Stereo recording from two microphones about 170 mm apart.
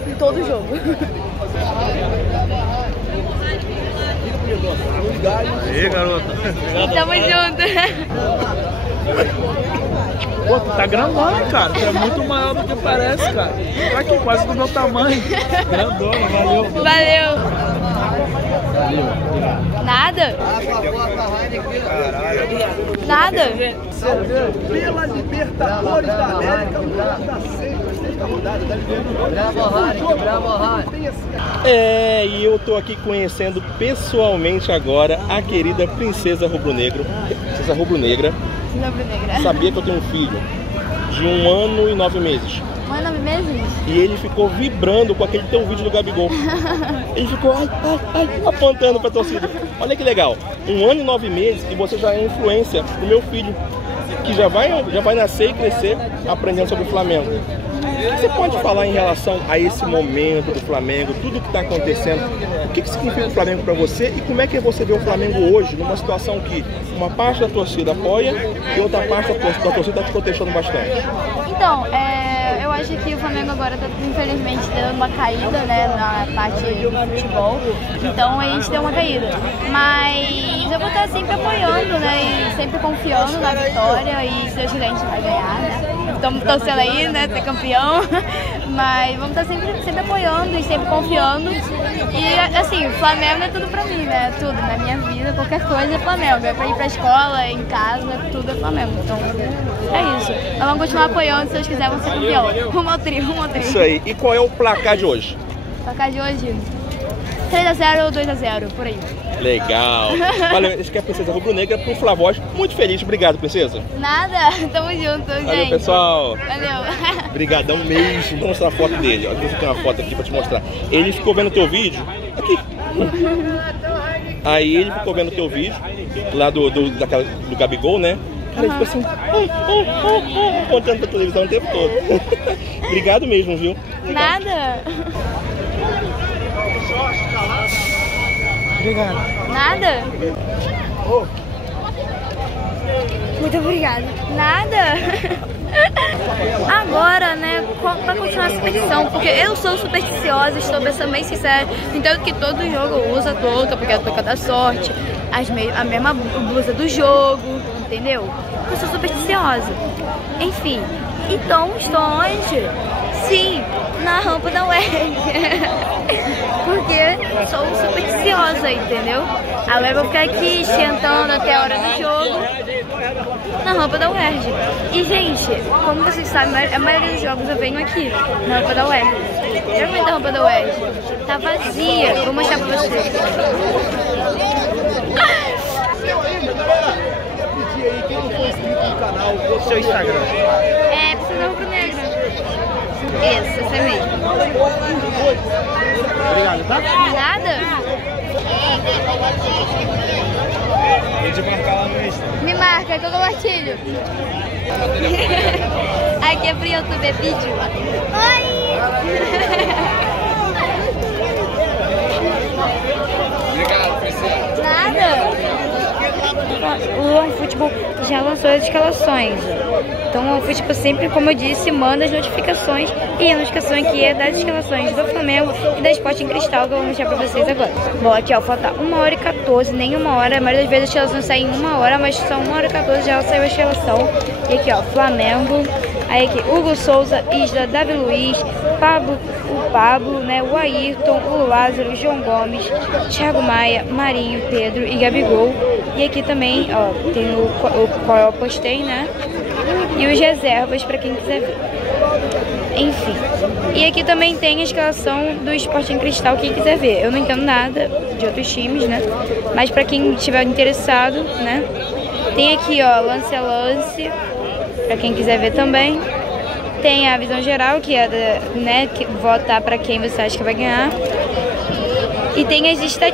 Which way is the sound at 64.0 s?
25° left (ahead or behind).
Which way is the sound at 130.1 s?
40° left (ahead or behind).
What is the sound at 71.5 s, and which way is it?
Speech, 5° left (ahead or behind).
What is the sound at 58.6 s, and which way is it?
Speech, 35° left (ahead or behind).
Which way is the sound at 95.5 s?
Centre (ahead or behind).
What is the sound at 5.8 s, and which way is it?
Speech, 15° left (ahead or behind).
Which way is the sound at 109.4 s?
30° left (ahead or behind).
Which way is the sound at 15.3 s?
Centre (ahead or behind).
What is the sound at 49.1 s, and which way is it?
Speech, 10° left (ahead or behind).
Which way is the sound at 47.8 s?
40° left (ahead or behind).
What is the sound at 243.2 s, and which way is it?
Speech, centre (ahead or behind).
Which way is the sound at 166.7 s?
15° left (ahead or behind).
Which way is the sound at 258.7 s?
10° left (ahead or behind).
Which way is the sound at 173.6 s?
5° left (ahead or behind).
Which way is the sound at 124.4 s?
35° left (ahead or behind).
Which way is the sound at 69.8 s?
35° left (ahead or behind).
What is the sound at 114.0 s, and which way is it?
Speech, 5° left (ahead or behind).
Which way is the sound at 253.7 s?
5° left (ahead or behind).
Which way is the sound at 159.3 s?
5° left (ahead or behind).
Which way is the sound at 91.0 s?
5° left (ahead or behind).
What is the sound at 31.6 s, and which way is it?
Speech, 35° left (ahead or behind).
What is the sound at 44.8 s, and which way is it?
Speech, 30° left (ahead or behind).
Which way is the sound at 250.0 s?
5° left (ahead or behind).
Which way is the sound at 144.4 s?
5° right (ahead or behind).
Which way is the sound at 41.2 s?
35° left (ahead or behind).